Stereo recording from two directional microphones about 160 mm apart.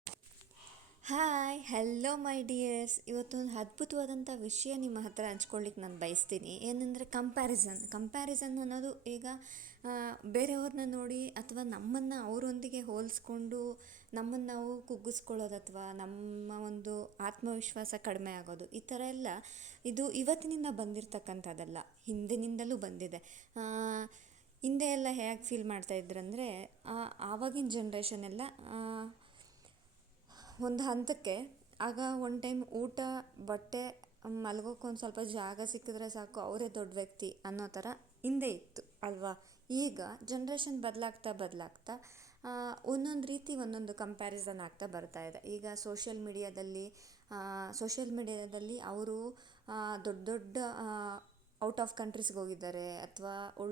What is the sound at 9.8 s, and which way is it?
Speech, 60° right (ahead or behind).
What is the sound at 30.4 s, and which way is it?
A woman's voice, 25° right (ahead or behind).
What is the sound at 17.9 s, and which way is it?
A woman's voice, 55° right (ahead or behind).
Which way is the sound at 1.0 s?
50° right (ahead or behind).